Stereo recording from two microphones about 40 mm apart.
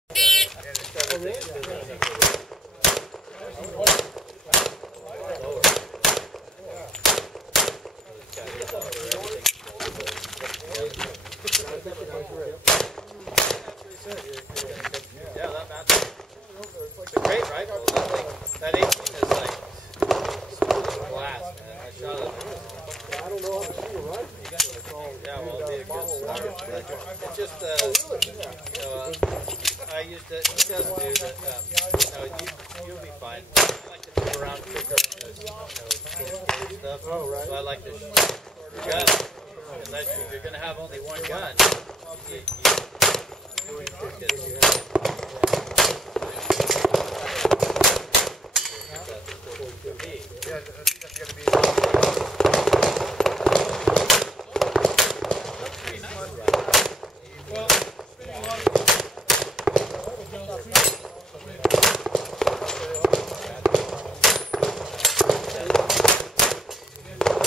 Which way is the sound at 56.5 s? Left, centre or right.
Centre.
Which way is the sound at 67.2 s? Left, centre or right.
Left.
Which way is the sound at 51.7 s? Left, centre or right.
Centre.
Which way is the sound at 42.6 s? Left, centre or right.
Centre.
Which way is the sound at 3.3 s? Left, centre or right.
Centre.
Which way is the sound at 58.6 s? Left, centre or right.
Centre.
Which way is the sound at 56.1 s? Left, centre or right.
Left.